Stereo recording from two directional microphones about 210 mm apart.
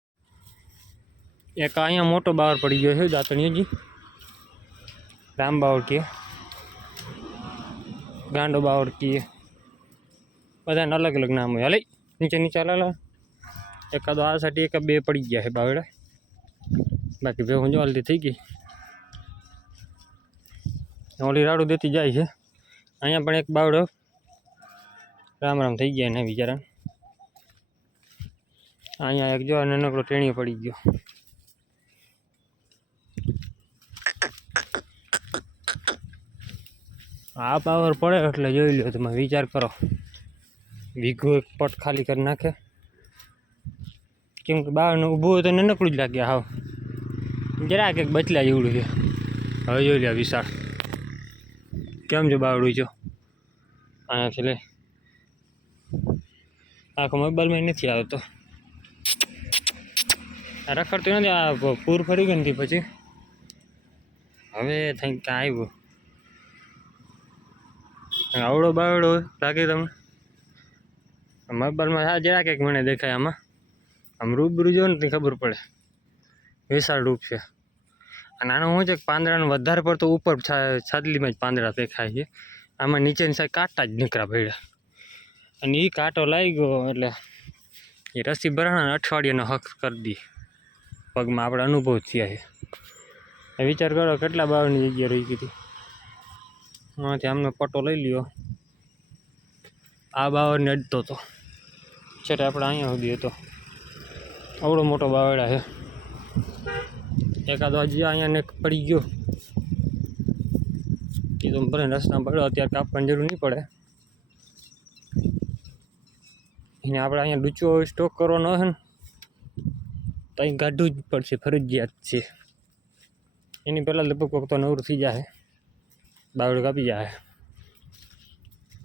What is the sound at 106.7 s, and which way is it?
Toot, 50° left (ahead or behind).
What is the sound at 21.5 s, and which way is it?
Speech, 5° left (ahead or behind).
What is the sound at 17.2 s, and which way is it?
Speech, 20° right (ahead or behind).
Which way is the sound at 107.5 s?
20° right (ahead or behind).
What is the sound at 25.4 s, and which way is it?
Speech, 5° right (ahead or behind).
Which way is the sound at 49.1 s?
55° right (ahead or behind).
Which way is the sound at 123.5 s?
15° right (ahead or behind).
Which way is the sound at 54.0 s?
10° left (ahead or behind).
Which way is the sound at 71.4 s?
15° left (ahead or behind).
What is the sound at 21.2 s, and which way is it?
Speech, 5° left (ahead or behind).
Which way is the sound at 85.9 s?
20° left (ahead or behind).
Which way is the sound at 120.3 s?
25° right (ahead or behind).